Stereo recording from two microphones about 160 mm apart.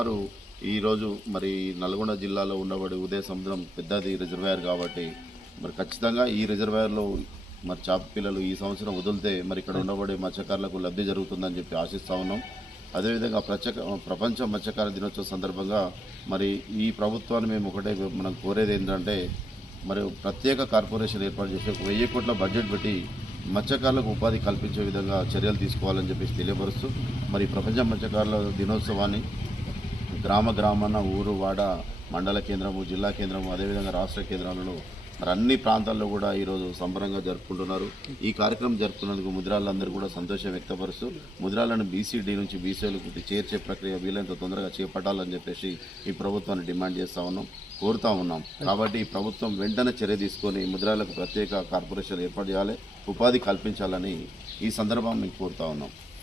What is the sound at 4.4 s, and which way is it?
Speech, 5° right (ahead or behind).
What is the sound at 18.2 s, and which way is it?
Speech, 10° right (ahead or behind).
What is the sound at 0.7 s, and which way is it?
Speech, centre (ahead or behind).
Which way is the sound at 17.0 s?
20° right (ahead or behind).